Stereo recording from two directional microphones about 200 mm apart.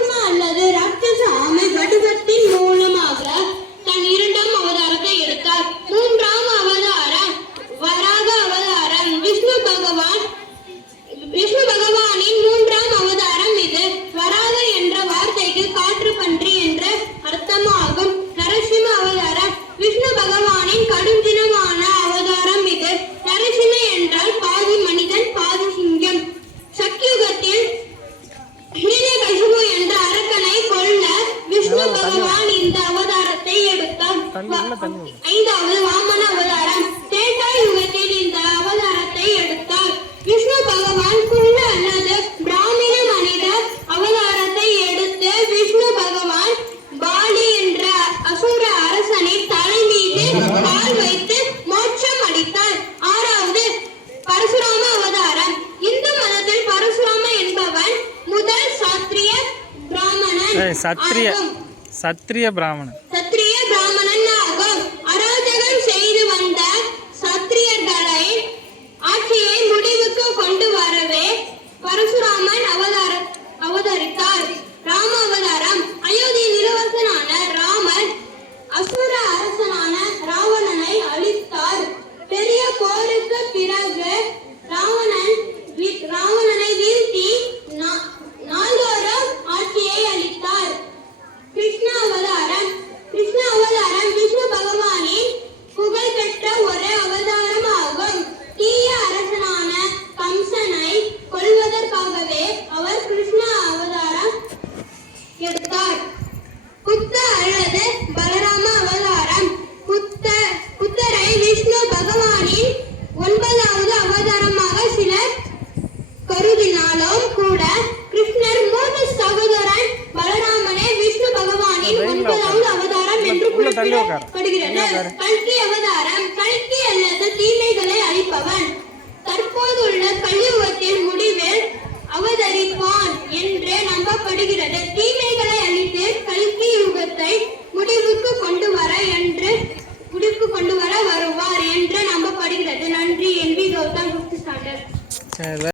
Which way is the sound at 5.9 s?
20° right (ahead or behind).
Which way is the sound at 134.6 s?
40° right (ahead or behind).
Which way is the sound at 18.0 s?
40° right (ahead or behind).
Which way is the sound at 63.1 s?
40° right (ahead or behind).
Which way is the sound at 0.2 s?
20° right (ahead or behind).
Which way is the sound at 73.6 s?
40° right (ahead or behind).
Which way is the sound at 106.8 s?
40° right (ahead or behind).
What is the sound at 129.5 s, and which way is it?
Speech, 40° right (ahead or behind).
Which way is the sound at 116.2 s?
40° right (ahead or behind).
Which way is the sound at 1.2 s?
40° right (ahead or behind).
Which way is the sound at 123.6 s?
Centre (ahead or behind).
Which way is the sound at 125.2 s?
35° right (ahead or behind).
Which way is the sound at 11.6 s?
45° right (ahead or behind).